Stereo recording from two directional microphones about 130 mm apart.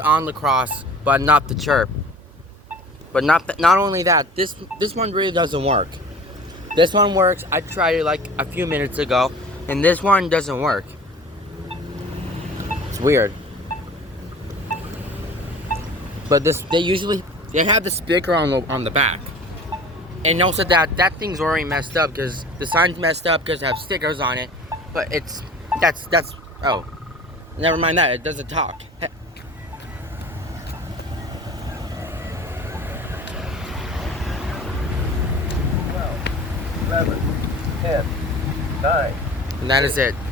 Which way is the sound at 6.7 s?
35° right (ahead or behind).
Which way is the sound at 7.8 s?
5° right (ahead or behind).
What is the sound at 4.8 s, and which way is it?
Speech, 50° right (ahead or behind).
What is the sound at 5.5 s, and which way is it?
Speech, 50° right (ahead or behind).